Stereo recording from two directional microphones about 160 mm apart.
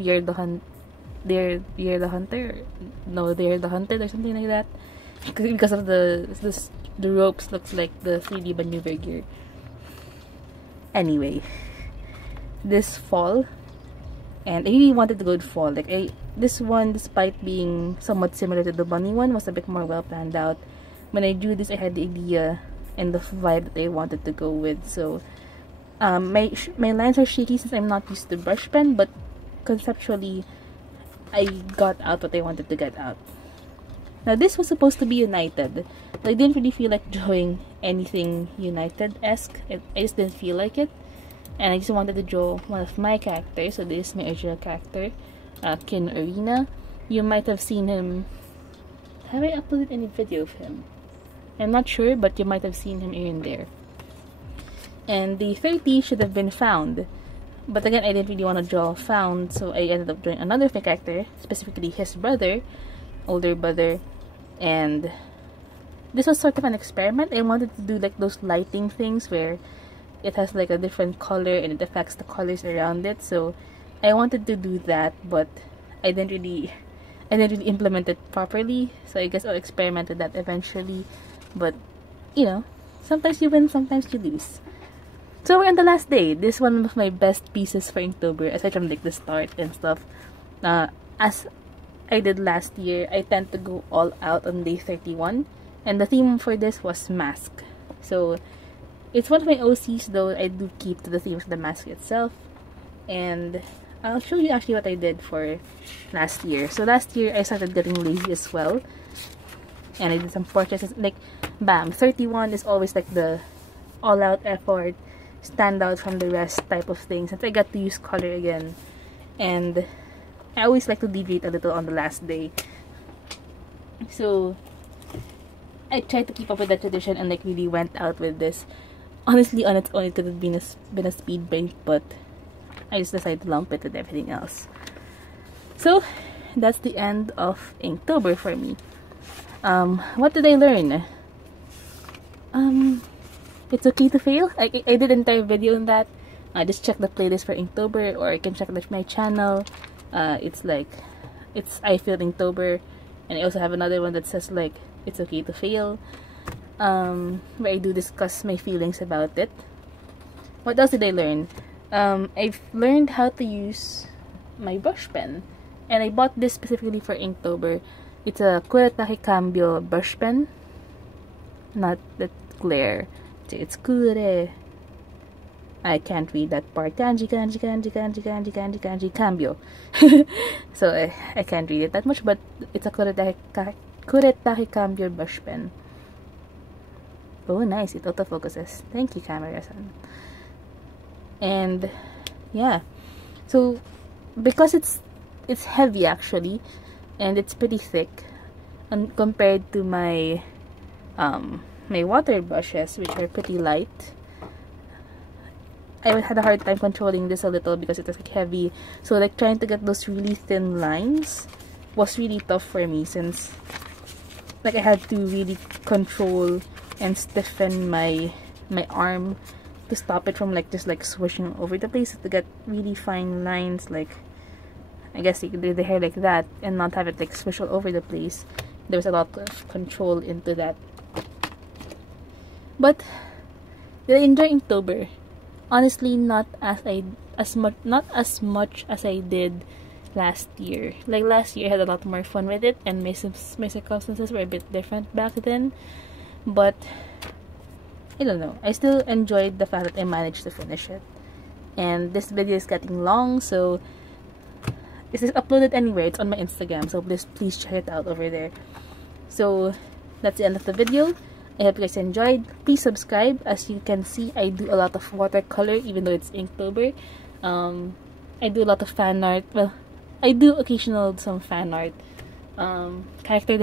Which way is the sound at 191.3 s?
25° right (ahead or behind).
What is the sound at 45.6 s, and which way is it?
A woman's voice, 35° right (ahead or behind).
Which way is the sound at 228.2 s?
20° right (ahead or behind).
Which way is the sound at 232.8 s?
25° right (ahead or behind).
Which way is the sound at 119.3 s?
35° right (ahead or behind).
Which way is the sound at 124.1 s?
40° left (ahead or behind).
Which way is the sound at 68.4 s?
25° right (ahead or behind).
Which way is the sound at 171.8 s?
20° right (ahead or behind).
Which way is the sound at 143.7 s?
25° right (ahead or behind).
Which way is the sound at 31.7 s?
30° right (ahead or behind).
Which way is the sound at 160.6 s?
25° right (ahead or behind).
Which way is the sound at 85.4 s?
15° right (ahead or behind).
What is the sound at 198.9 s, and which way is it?
A woman's voice, 35° right (ahead or behind).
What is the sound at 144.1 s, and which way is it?
Speech, 15° right (ahead or behind).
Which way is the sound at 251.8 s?
25° right (ahead or behind).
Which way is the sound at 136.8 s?
20° right (ahead or behind).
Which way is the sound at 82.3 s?
30° right (ahead or behind).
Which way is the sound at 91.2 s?
20° right (ahead or behind).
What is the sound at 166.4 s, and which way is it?
A woman's voice, 10° right (ahead or behind).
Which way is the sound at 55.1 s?
35° right (ahead or behind).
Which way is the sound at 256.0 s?
25° right (ahead or behind).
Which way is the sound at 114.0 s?
20° right (ahead or behind).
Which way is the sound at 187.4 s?
20° right (ahead or behind).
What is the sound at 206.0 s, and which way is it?
Speech, 20° right (ahead or behind).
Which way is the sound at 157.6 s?
25° right (ahead or behind).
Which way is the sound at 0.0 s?
20° right (ahead or behind).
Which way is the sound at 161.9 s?
Centre (ahead or behind).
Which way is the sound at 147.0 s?
20° right (ahead or behind).